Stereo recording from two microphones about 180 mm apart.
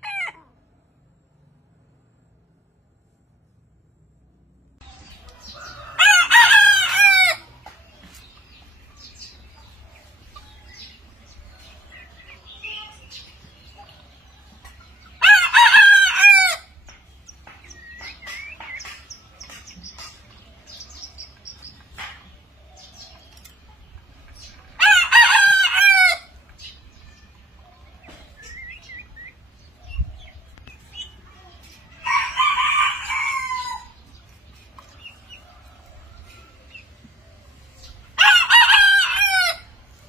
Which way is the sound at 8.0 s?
Centre (ahead or behind).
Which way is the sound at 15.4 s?
Centre (ahead or behind).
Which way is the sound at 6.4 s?
Centre (ahead or behind).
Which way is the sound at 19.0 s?
15° left (ahead or behind).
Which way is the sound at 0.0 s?
Centre (ahead or behind).